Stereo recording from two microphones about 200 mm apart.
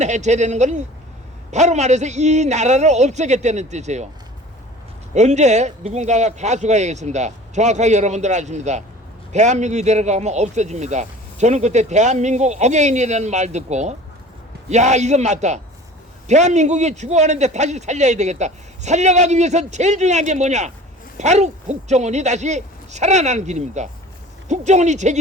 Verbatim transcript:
해체되는 건 바로 말해서 이 나라를 없애겠다는 뜻이에요. 언제 누군가가 가수가 얘기했습니다. 정확하게 여러분들 아십니다. 대한민국이 들어가면 없어집니다. 저는 그때 대한민국 어게인이라는 말 듣고 야 이건 맞다. 대한민국이 죽어가는데 다시 살려야 되겠다. 살려가기 위해서 제일 중요한 게 뭐냐? 바로 국정원이 다시 살아나는 길입니다. 국정원이 제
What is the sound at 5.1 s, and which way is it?
A man's voice, 35° right (ahead or behind).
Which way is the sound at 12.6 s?
35° right (ahead or behind).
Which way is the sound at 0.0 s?
35° right (ahead or behind).